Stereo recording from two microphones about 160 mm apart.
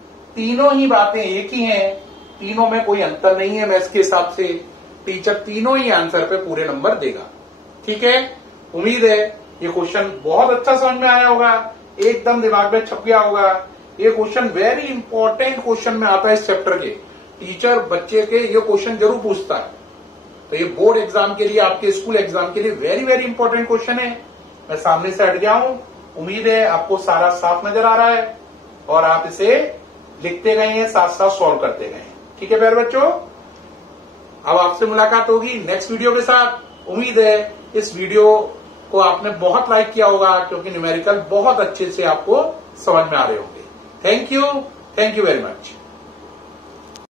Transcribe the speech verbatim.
तीनों ही बातें एक ही हैं, तीनों में कोई अंतर नहीं है मैथ्स के हिसाब से। टीचर तीनों ही आंसर पे पूरे नंबर देगा। ठीक है, उम्मीद है ये क्वेश्चन बहुत अच्छा समझ में आया होगा, एकदम दिमाग में छप गया होगा। ये क्वेश्चन वेरी इंपॉर्टेंट क्वेश्चन में आता है इस चैप्टर के। टीचर बच्चे के ये क्वेश्चन जरूर पूछता है, तो ये बोर्ड एग्जाम के लिए, आपके स्कूल एग्जाम के लिए वेरी वेरी इंपॉर्टेंट क्वेश्चन है। मैं सामने से हट गया हूं, उम्मीद है आपको सारा साफ नजर आ रहा है और आप इसे लिखते गए हैं, साथ साथ सॉल्व करते गए हैं। ठीक है प्यारे बच्चों, अब आपसे मुलाकात होगी नेक्स्ट वीडियो के साथ। उम्मीद है इस वीडियो को आपने बहुत लाइक किया होगा, क्योंकि न्यूमेरिकल बहुत अच्छे से आपको समझ में आ रहे होंगे। Thank you, thank you very much.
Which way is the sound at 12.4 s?
10° right (ahead or behind).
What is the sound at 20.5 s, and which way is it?
Speech, 20° right (ahead or behind).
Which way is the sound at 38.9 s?
20° right (ahead or behind).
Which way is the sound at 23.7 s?
20° right (ahead or behind).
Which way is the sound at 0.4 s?
15° right (ahead or behind).